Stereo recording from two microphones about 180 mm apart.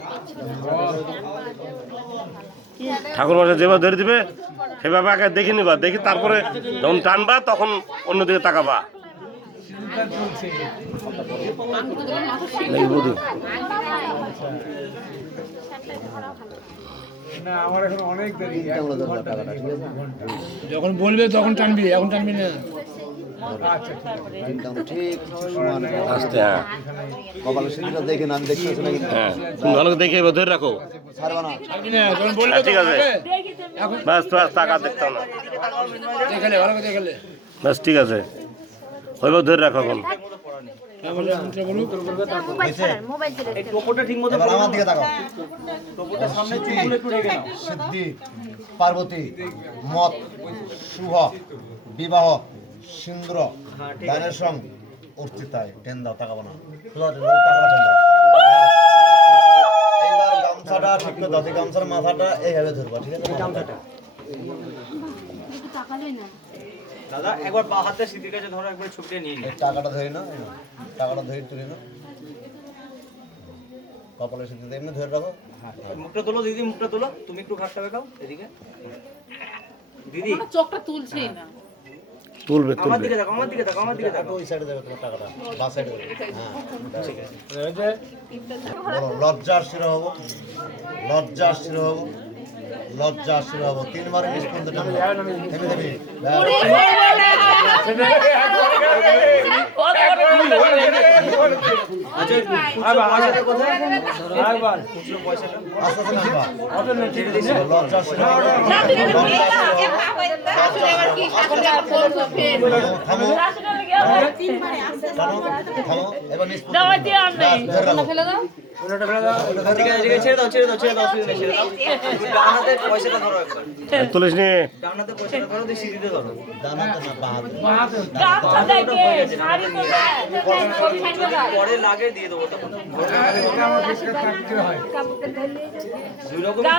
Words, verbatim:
ঠাকুর মশাই যেভাবে ধরে দিবে সেভাবে আগে দেখে নিবা, দেখি তারপরে যখন টানবা তখন অন্যদিকে তাকাবা। যখন বলবে তখন টানবি, এখন টানবি না। দেখে না দেখে ভালো দেখে ধরে রাখো, ঠিক আছে? বাস বাস টাকা দেখতাম না, বাস ঠিক আছে, ওইভাবে ধরে রাখো। এখন সিদ্ধি পার্বতী মত শুভ বিবাহ সিন্দুর দানের সং অর্চিতায় টেন দাও, তাকাবো না। এইবার গামছাটা ঠিক করে দাও, গামছার মাথাটা এইভাবে ধরবা, ঠিক আছে? গামছাটা দাদা একবার বা হাতে সিদ্ধির কাছে ধরো, একবার ছুটে নিয়ে নিন। টাকাটা ধরে না, টাকাটা ধরে তুলে না, কপালে সিদ্ধি এমনি ধরে রাখো। মুখটা তোলো দিদি, মুখটা তোলো, তুমি একটু ঘাটটা দেখাও এদিকে। দিদি চোখটা তুলছেই না, তুলবে তুলবে। আমার দিকে দেখো, আমার দিকে দেখো, আমার দিকে দেখো। ওই সাইডে দেবে তোমার টাকাটা, বাঁ সাইডে দেবে। হ্যাঁ ঠিক আছে। এই যে বলো লজ্জার শির হবো, লজ্জার শির হবো, লজ্জার শির হবো। তিনবার মিস করতে টানবে, থেমে থেমে। আচ্ছা আবার আসাতে কোথায় আরেকবার কিছু পয়সাটা আসাতে না বা অটো না ছেড়ে দিছে। লজ্জার শির হবো, আসলে আবার কি আসলে আর বলবো ফের থামো, তিনবারে আসছে থামো থামো। এবার মিস করতে দাও, দিও নাই না, ফেলে দাও, ওটা ফেলে দাও। ঠিক আছে ঠিক আছে, ছেড়ে দাও ছেড়ে দাও ছেড়ে দাও ছেড়ে দাও। ডান হাতে পয়সাটা ধরো একবার, তুলিস নি। ডান হাতে পয়সাটা ধরো, দিয়ে সিঁড়িতে ধরো। ডান হাতে না বাঁ হাতে, বাঁ হাতে গামছা দেখে শাড়ি পরে পরে লাগে দিয়ে দেবো তখন। এটা আমার বিস্কুট থাকতে হয় দুই রকম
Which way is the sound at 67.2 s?
50° left (ahead or behind).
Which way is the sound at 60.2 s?
45° left (ahead or behind).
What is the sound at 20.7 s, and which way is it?
A man's voice, 50° right (ahead or behind).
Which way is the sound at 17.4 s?
60° left (ahead or behind).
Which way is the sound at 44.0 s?
40° left (ahead or behind).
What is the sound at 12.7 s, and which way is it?
Speech, 20° right (ahead or behind).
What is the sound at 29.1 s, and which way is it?
A man's voice, 35° right (ahead or behind).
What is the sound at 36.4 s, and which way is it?
A man's voice, 55° right (ahead or behind).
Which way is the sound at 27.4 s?
5° left (ahead or behind).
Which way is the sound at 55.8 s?
45° left (ahead or behind).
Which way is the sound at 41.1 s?
45° right (ahead or behind).